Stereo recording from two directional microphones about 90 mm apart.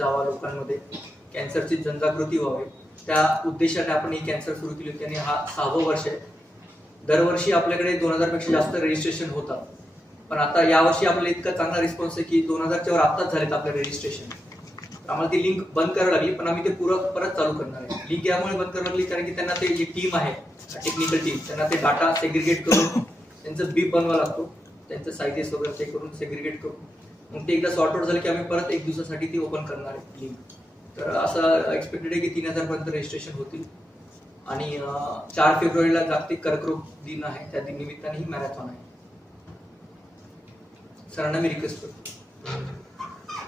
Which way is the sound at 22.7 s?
35° left (ahead or behind).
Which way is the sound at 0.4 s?
15° left (ahead or behind).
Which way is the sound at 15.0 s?
10° left (ahead or behind).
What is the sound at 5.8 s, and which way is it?
A man's voice, 10° left (ahead or behind).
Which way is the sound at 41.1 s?
15° left (ahead or behind).